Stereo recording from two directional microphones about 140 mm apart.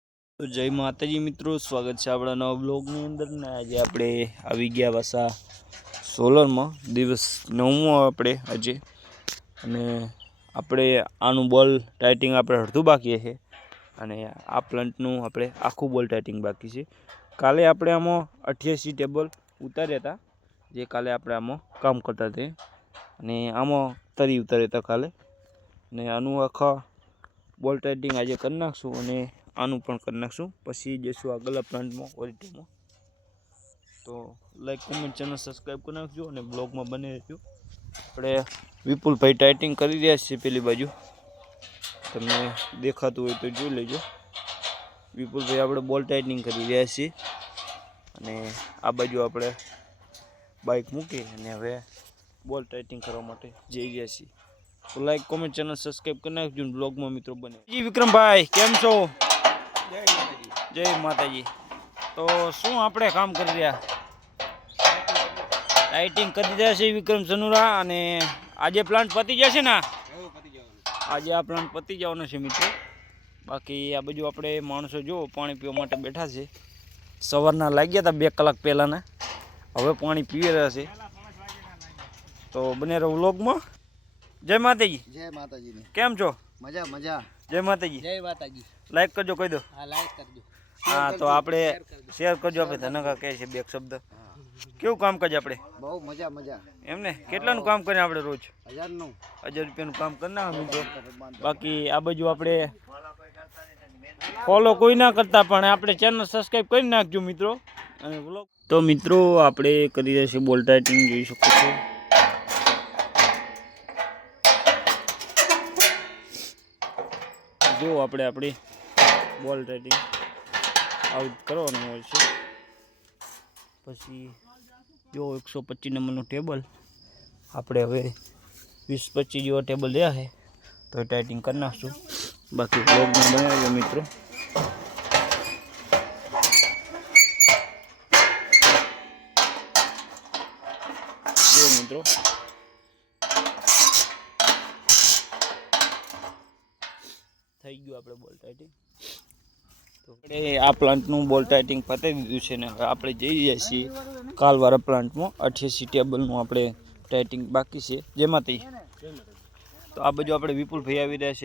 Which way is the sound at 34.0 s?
10° left (ahead or behind).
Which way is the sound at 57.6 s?
Centre (ahead or behind).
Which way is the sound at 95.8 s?
30° right (ahead or behind).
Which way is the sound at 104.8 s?
15° right (ahead or behind).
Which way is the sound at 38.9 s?
25° right (ahead or behind).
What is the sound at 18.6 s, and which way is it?
Speech, 35° right (ahead or behind).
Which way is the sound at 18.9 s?
10° right (ahead or behind).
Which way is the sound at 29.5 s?
Centre (ahead or behind).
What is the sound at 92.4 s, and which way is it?
Speech, 10° right (ahead or behind).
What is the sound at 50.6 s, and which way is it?
Speech, 5° right (ahead or behind).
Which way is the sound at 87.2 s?
10° right (ahead or behind).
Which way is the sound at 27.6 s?
20° right (ahead or behind).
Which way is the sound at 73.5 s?
10° right (ahead or behind).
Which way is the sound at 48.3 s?
5° left (ahead or behind).